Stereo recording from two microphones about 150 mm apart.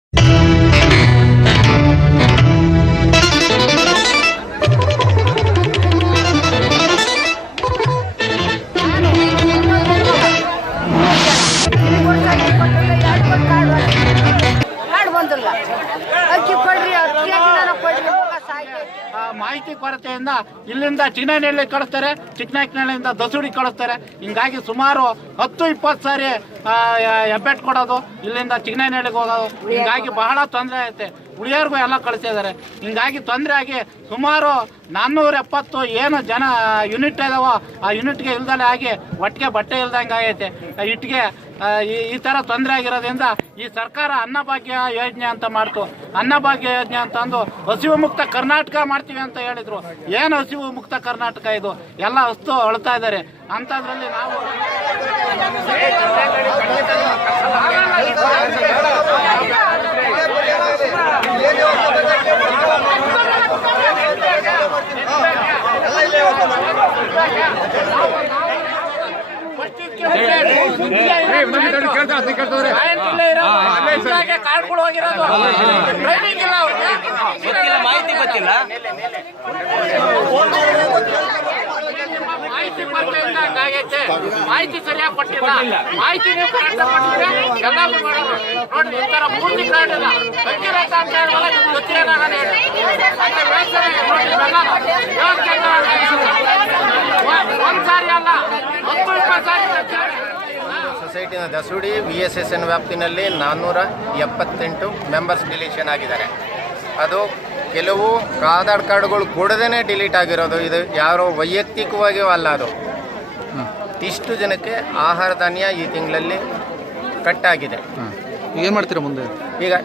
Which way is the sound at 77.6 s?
45° right (ahead or behind).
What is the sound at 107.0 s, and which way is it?
Speech, centre (ahead or behind).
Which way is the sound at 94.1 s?
5° right (ahead or behind).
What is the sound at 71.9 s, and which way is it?
A man's voice, 5° right (ahead or behind).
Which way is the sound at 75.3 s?
45° right (ahead or behind).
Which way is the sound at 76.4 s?
10° right (ahead or behind).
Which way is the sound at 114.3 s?
Centre (ahead or behind).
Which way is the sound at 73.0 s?
40° right (ahead or behind).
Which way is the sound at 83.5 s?
Centre (ahead or behind).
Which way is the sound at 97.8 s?
Centre (ahead or behind).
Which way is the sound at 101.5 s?
Centre (ahead or behind).